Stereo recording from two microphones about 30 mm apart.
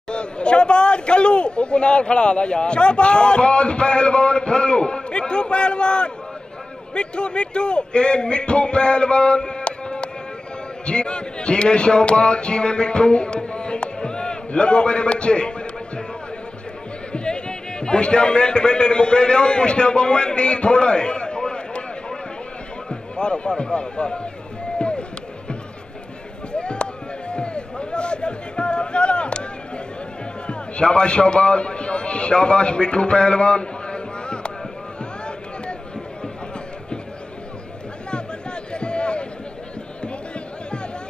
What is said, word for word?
शाबाद खल्लू ਉਹ ਨਾਲ ਖੜਾ ਆਦਾ ਯਾਰ शाबाद शाबाद पहलवान खल्लू मिठू पहलवान मिठू मिठू ए मिठू पहलवान जी जीवे शाबाद जीवे मिठू लगो मेरे बच्चे कुश्तियां मिनट मिनट मुके दो कुश्तियां बहुएं दी थोड़ा है पारो पारो पारो पारो शाबाश शाबाश शाबाश मिठू पहलवान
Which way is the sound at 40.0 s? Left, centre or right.
Left.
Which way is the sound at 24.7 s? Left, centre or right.
Left.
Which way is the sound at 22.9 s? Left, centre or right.
Left.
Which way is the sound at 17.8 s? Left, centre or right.
Left.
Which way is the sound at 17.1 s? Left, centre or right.
Left.